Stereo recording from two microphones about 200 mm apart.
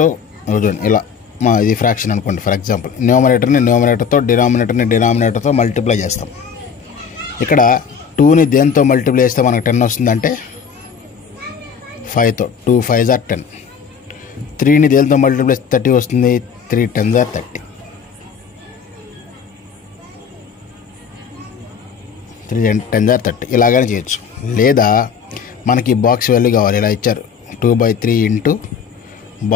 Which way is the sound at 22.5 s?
40° left (ahead or behind).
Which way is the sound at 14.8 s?
45° left (ahead or behind).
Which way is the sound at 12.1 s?
45° left (ahead or behind).